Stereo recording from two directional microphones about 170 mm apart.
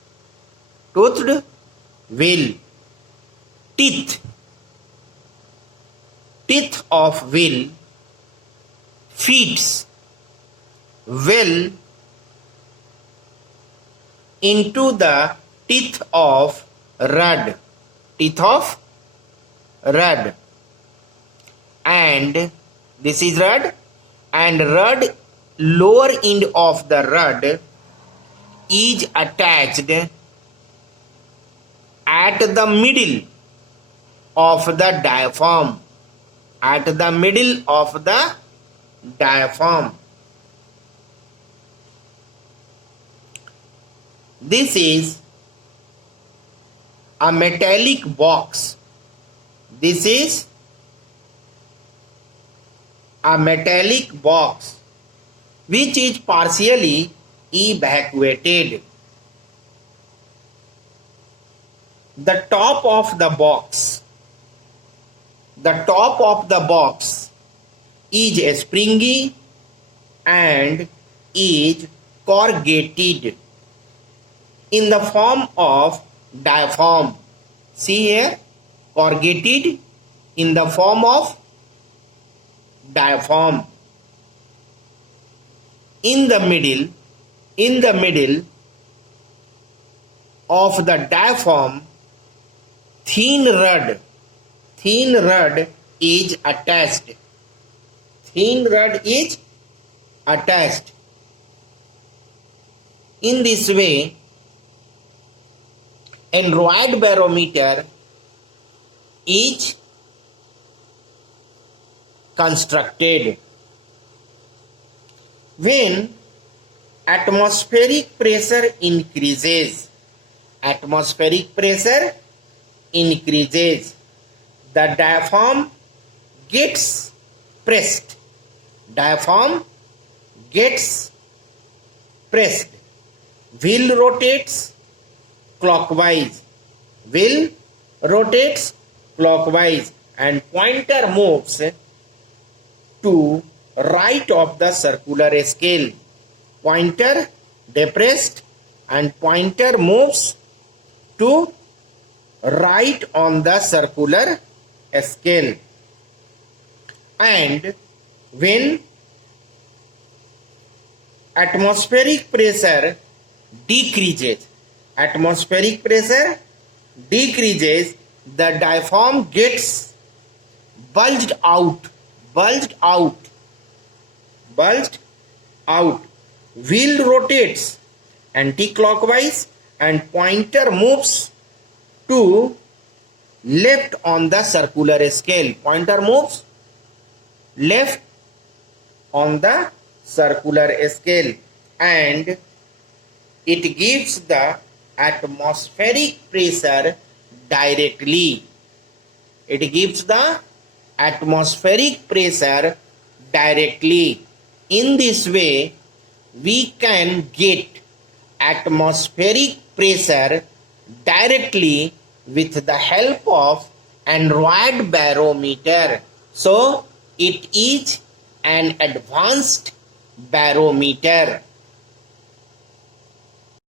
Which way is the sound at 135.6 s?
50° right (ahead or behind).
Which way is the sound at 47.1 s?
50° right (ahead or behind).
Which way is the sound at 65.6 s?
40° right (ahead or behind).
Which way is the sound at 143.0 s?
45° right (ahead or behind).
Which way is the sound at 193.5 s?
65° right (ahead or behind).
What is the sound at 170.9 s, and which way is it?
Speech, 45° right (ahead or behind).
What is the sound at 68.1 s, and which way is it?
Speech, 50° right (ahead or behind).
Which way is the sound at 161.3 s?
50° right (ahead or behind).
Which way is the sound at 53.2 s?
45° right (ahead or behind).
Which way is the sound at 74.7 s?
50° right (ahead or behind).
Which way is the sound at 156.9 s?
45° right (ahead or behind).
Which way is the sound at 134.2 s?
50° right (ahead or behind).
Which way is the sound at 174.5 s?
50° right (ahead or behind).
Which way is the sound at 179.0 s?
50° right (ahead or behind).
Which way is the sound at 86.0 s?
45° right (ahead or behind).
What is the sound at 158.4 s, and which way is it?
Speech, 55° right (ahead or behind).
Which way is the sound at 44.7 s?
45° right (ahead or behind).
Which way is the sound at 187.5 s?
45° right (ahead or behind).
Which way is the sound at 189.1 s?
45° right (ahead or behind).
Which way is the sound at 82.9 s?
45° right (ahead or behind).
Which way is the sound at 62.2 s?
45° right (ahead or behind).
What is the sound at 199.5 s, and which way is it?
Speech, 45° right (ahead or behind).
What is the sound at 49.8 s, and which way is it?
Speech, 50° right (ahead or behind).